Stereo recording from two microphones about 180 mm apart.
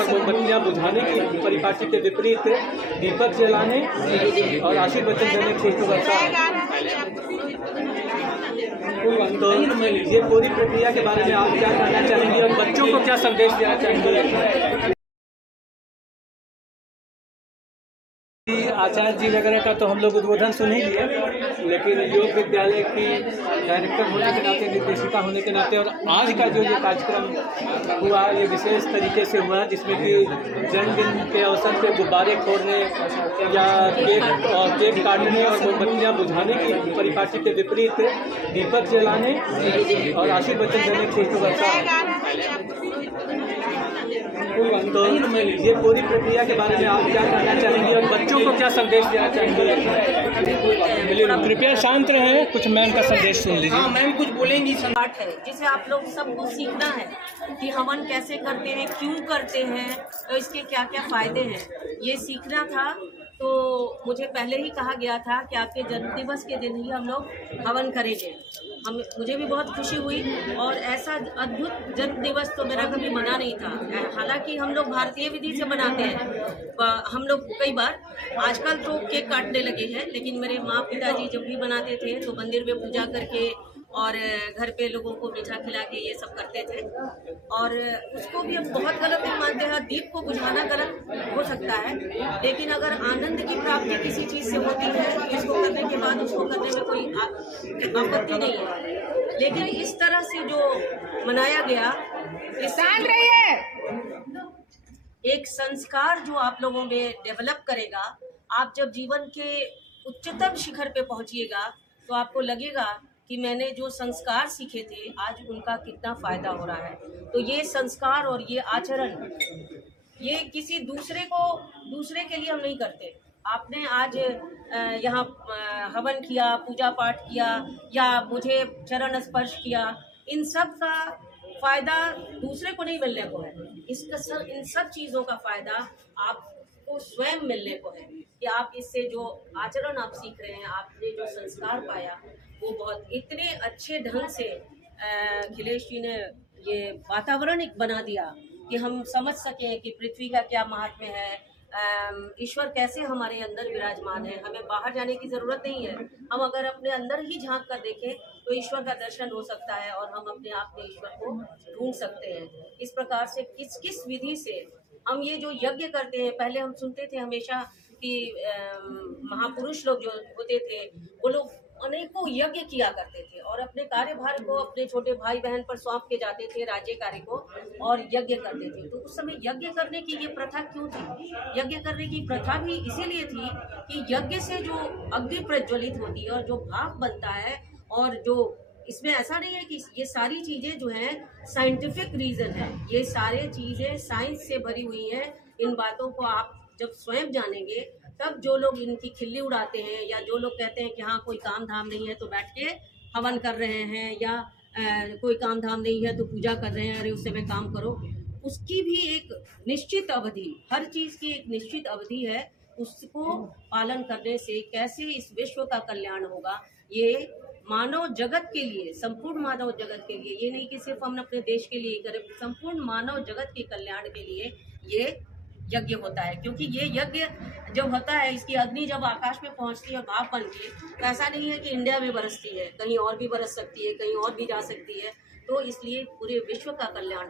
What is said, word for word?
मोमबत्तियाँ बुझाने की परिपाटी के विपरीत दीपक जलाने और आशीर्वचन देने की तो ये पूरी प्रक्रिया के बारे में आप क्या कहना चाहेंगे और बच्चों को क्या संदेश देना चाहेंगे? आचार्य जी वगैरह का तो हम लोग उद्बोधन सुन ही लिए, लेकिन योग विद्यालय की डायरेक्टर होने के नाते, निर्देशिका होने के नाते और आज का जो ये कार्यक्रम हुआ ये विशेष तरीके से हुआ जिसमें कि जन्मदिन के अवसर पे गुब्बारे फोड़ने या केक और केक काटने और मोमबत्तियाँ बुझाने की परिपाटी के विपरीत दीपक जलाने और आशीर्वचन देने की तो ये पूरी प्रक्रिया के बारे में आप क्या कहना चाहेंगे और बच्चों को क्या संदेश देना चाहेंगे? कृपया शांत रहें, कुछ मैम का संदेश सुन लीजिए। हाँ, मैम कुछ बोलेंगी। पाठ है जिसे आप लोग सबको सीखना है कि हवन कैसे करते हैं, क्यों करते हैं, तो इसके क्या क्या फायदे हैं, ये सीखना था। तो मुझे पहले ही कहा गया था कि आपके जन्मदिवस के दिन ही हम लोग हवन करेंगे। हम मुझे भी बहुत खुशी हुई और ऐसा अद्भुत जन्मदिवस तो मेरा कभी मना नहीं था। हालांकि हम लोग भारतीय विधि से मनाते हैं, हम लोग कई बार आजकल तो केक काटने लगे हैं, लेकिन मेरे माँ पिताजी जब भी बनाते थे तो मंदिर में पूजा करके और घर पे लोगों को मीठा खिला के ये सब करते थे। और उसको भी हम बहुत गलत नहीं मानते हैं। दीप को बुझाना गलत हो सकता है, लेकिन अगर आनंद की प्राप्ति किसी चीज़ से होती है तो इसको करने के बाद उसको करने में कोई आपत्ति नहीं है। लेकिन इस तरह से जो मनाया गया, एक संस्कार जो आप लोगों में डेवलप करेगा, आप जब जीवन के उच्चतम शिखर पे पहुँचिएगा तो आपको लगेगा कि मैंने जो संस्कार सीखे थे आज उनका कितना फ़ायदा हो रहा है। तो ये संस्कार और ये आचरण, ये किसी दूसरे को दूसरे के लिए हम नहीं करते। आपने आज यहाँ हवन किया, पूजा पाठ किया या मुझे चरण स्पर्श किया, इन सब का फ़ायदा दूसरे को नहीं मिलने को है। इसका सब इन सब चीज़ों का फ़ायदा आपको स्वयं मिलने को है कि आप इससे जो आचरण आप सीख रहे हैं, आपने जो संस्कार पाया वो बहुत इतने अच्छे ढंग से अखिलेश जी ने ये वातावरण एक बना दिया कि हम समझ सकें कि पृथ्वी का क्या महात्म्य है, ईश्वर कैसे हमारे अंदर विराजमान है। हमें बाहर जाने की ज़रूरत नहीं है, हम अगर अपने अंदर ही झांक कर देखें तो ईश्वर का दर्शन हो सकता है और हम अपने आप में ईश्वर को ढूंढ सकते हैं। इस प्रकार से किस किस विधि से हम ये जो यज्ञ करते हैं, पहले हम सुनते थे हमेशा कि महापुरुष लोग जो होते थे वो लोग अनेकों यज्ञ किया करते थे और अपने कार्यभार को अपने छोटे भाई बहन पर सौंप के जाते थे, राज्य कार्य को, और यज्ञ करते थे। तो उस समय यज्ञ करने की ये प्रथा क्यों थी? यज्ञ करने की प्रथा भी इसीलिए थी कि यज्ञ से जो अग्नि प्रज्वलित होती है और जो भाप बनता है, और जो इसमें ऐसा नहीं है कि ये सारी चीज़ें जो हैं साइंटिफिक रीज़न है, ये सारे चीज़ें साइंस से भरी हुई हैं। इन बातों को आप जब स्वयं जानेंगे तब जो लोग इनकी खिल्ली उड़ाते हैं या जो लोग कहते हैं कि हाँ कोई काम धाम नहीं है तो बैठ के हवन कर रहे हैं, या आ, कोई काम धाम नहीं है तो पूजा कर रहे हैं, अरे उस समय काम करो, उसकी भी एक निश्चित अवधि, हर चीज़ की एक निश्चित अवधि है। उसको पालन करने से कैसे इस विश्व का कल्याण होगा, ये मानव जगत के लिए, संपूर्ण मानव जगत के लिए, ये नहीं कि सिर्फ हम अपने देश के लिए करें, संपूर्ण मानव जगत के कल्याण के लिए ये यज्ञ होता है। क्योंकि ये यज्ञ जब होता है, इसकी अग्नि जब आकाश में पहुंचती है भाप बन के, तो ऐसा नहीं है कि इंडिया में बरसती है, कहीं और भी बरस सकती है, कहीं और भी जा सकती है। तो इसलिए पूरे विश्व का कल्याण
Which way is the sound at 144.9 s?
65° right (ahead or behind).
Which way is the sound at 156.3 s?
10° right (ahead or behind).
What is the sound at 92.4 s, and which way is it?
A woman's voice, 15° left (ahead or behind).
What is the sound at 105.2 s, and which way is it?
A woman's voice, 10° left (ahead or behind).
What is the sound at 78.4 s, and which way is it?
Speech, centre (ahead or behind).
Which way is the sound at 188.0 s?
15° left (ahead or behind).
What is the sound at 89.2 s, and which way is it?
A woman's voice, 15° left (ahead or behind).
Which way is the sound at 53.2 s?
60° right (ahead or behind).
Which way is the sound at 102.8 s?
50° right (ahead or behind).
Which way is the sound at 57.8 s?
5° right (ahead or behind).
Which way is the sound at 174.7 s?
25° left (ahead or behind).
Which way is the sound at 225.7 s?
10° right (ahead or behind).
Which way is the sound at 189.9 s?
15° left (ahead or behind).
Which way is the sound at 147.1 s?
70° right (ahead or behind).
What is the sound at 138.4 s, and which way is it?
Speech, 15° right (ahead or behind).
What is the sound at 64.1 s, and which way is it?
A woman's voice, centre (ahead or behind).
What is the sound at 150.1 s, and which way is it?
Speech, 5° left (ahead or behind).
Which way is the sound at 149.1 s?
30° right (ahead or behind).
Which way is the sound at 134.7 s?
65° right (ahead or behind).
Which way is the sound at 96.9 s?
25° left (ahead or behind).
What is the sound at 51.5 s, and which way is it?
Speech, 45° right (ahead or behind).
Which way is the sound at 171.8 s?
40° left (ahead or behind).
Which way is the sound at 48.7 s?
10° right (ahead or behind).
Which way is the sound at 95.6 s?
15° left (ahead or behind).